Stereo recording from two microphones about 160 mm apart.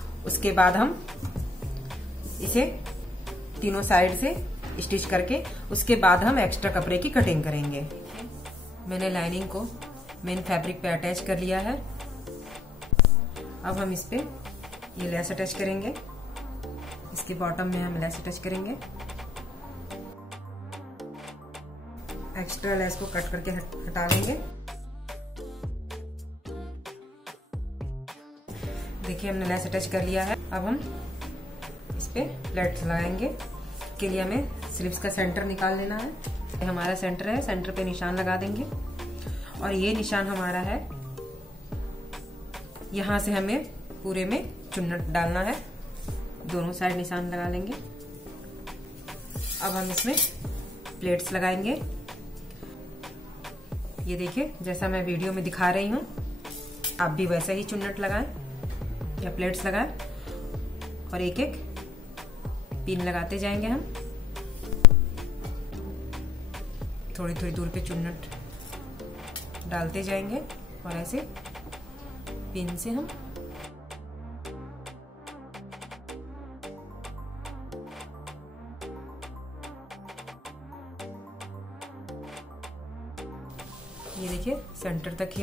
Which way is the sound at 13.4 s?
Centre (ahead or behind).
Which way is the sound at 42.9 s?
Centre (ahead or behind).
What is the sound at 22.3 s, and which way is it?
Speech, 15° left (ahead or behind).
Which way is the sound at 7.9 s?
Centre (ahead or behind).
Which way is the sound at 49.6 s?
Centre (ahead or behind).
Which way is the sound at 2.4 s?
10° left (ahead or behind).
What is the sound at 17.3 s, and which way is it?
A woman's voice, 15° left (ahead or behind).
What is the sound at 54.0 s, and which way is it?
Speech, centre (ahead or behind).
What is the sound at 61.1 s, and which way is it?
Music, centre (ahead or behind).